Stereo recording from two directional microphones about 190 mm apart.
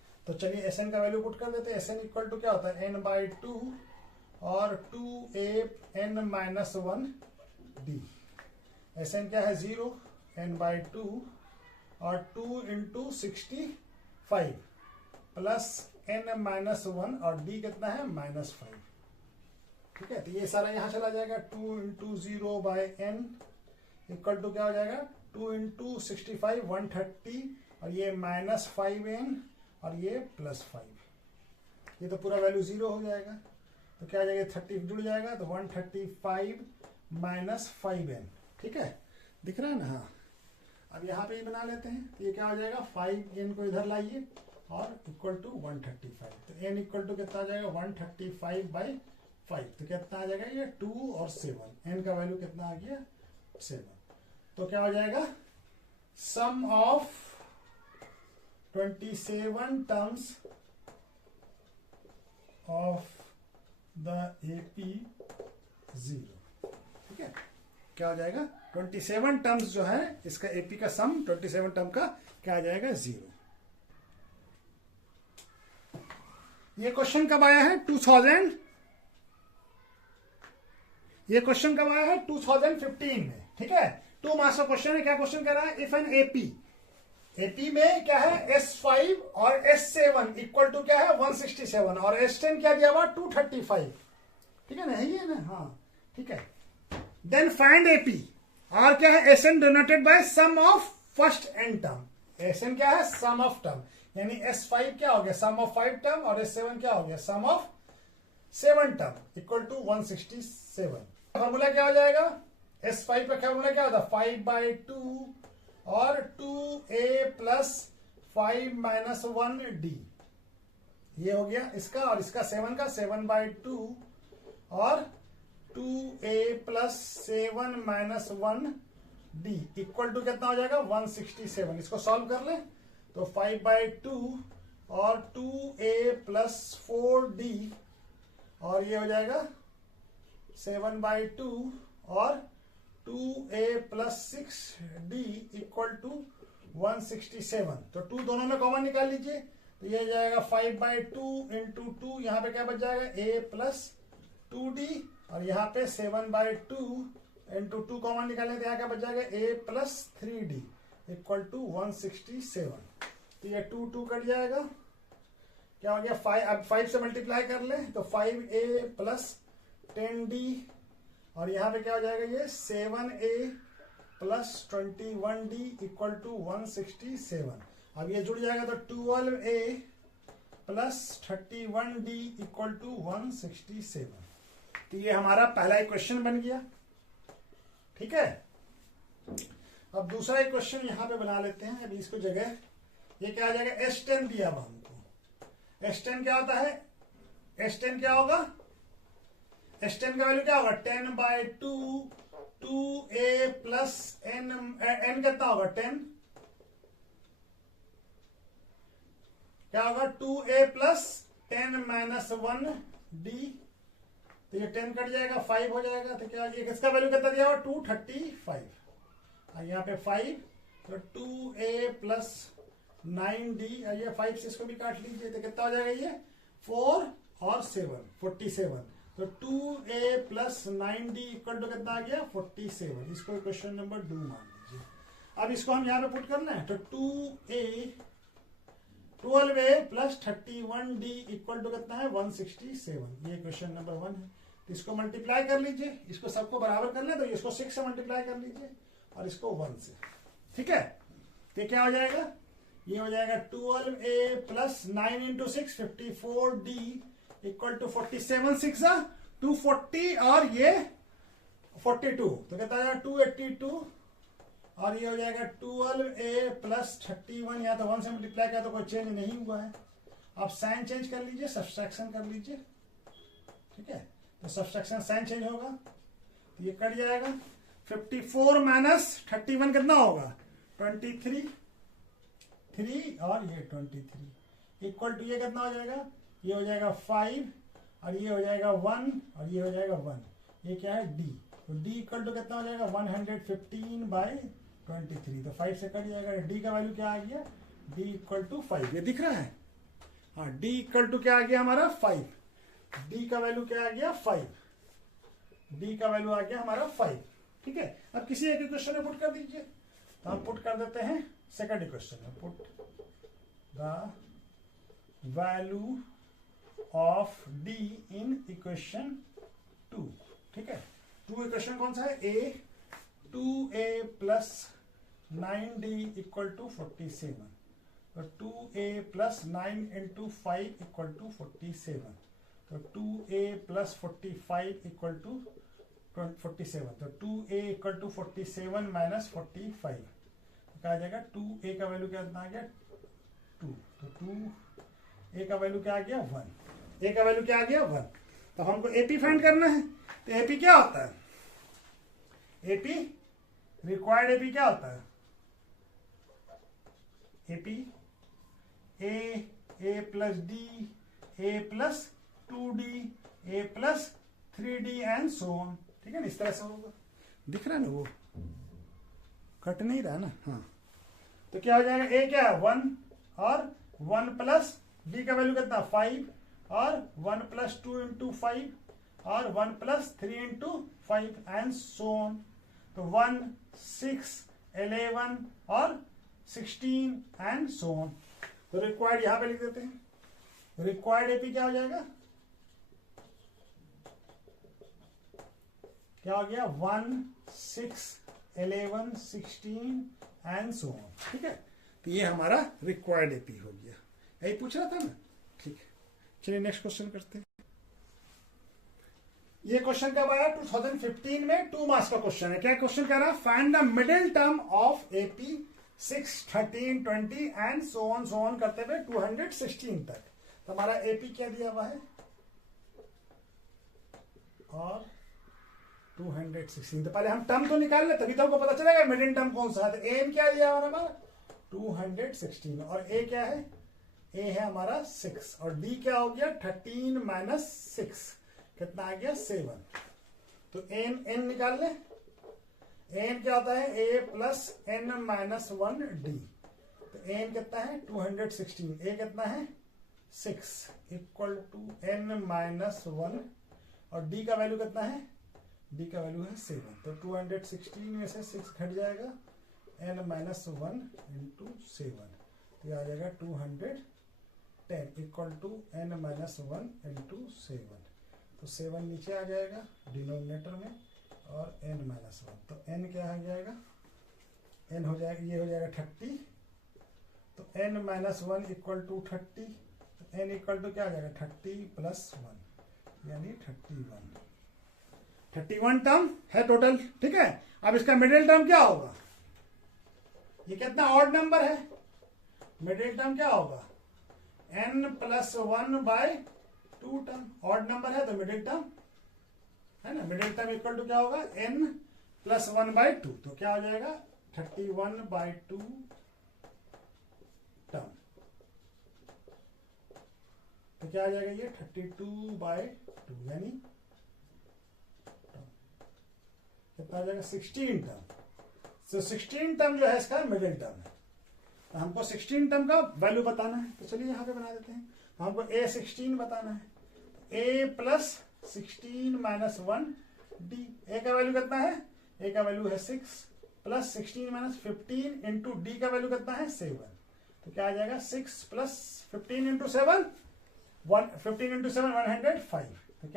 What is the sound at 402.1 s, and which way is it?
Speech, 65° right (ahead or behind).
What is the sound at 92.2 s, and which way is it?
Speech, 20° right (ahead or behind).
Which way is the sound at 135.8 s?
20° right (ahead or behind).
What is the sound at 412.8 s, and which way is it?
Speech, 70° right (ahead or behind).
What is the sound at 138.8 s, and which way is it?
Speech, 15° right (ahead or behind).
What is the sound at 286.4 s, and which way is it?
A man's voice, 25° right (ahead or behind).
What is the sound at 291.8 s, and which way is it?
A man's voice, 25° right (ahead or behind).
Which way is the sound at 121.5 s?
15° right (ahead or behind).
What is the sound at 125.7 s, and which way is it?
Speech, 15° right (ahead or behind).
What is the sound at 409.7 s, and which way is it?
A man's voice, 40° right (ahead or behind).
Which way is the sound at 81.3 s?
65° right (ahead or behind).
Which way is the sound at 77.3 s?
55° right (ahead or behind).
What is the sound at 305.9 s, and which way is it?
A man's voice, 5° right (ahead or behind).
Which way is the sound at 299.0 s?
60° right (ahead or behind).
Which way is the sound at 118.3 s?
20° right (ahead or behind).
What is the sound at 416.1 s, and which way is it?
Speech, 15° right (ahead or behind).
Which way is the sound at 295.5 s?
25° right (ahead or behind).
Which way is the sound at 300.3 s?
40° right (ahead or behind).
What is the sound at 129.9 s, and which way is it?
Speech, 15° right (ahead or behind).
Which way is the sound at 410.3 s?
25° right (ahead or behind).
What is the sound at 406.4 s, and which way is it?
Speech, 45° right (ahead or behind).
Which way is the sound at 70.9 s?
65° right (ahead or behind).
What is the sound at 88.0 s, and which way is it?
A woman's voice, 25° right (ahead or behind).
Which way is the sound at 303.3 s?
20° right (ahead or behind).